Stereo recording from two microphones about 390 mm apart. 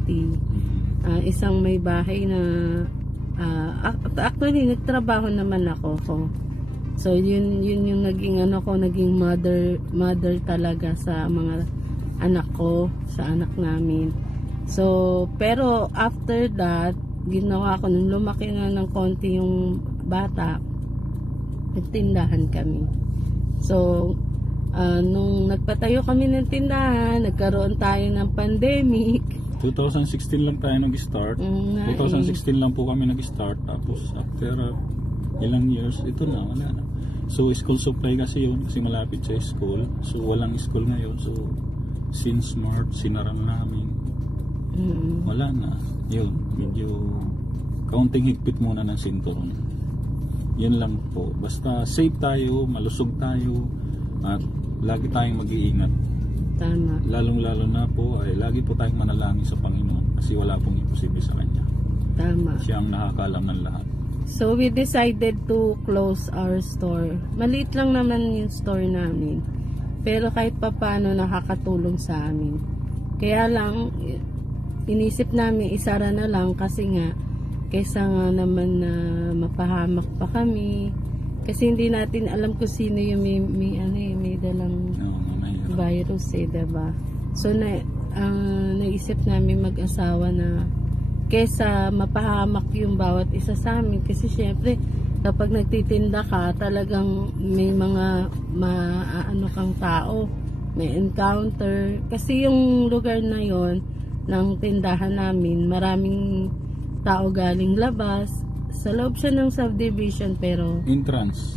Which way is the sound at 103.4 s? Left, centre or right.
Centre.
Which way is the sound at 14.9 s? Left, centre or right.
Centre.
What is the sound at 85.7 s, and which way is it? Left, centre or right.
Speech, centre.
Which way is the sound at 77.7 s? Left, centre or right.
Centre.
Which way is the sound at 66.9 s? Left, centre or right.
Centre.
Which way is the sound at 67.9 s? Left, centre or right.
Centre.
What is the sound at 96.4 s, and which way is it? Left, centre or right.
Speech, centre.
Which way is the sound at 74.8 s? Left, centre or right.
Centre.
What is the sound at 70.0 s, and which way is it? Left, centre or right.
Speech, centre.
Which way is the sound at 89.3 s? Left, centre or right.
Centre.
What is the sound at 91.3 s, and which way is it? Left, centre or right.
Speech, centre.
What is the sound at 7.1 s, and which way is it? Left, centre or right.
Music, centre.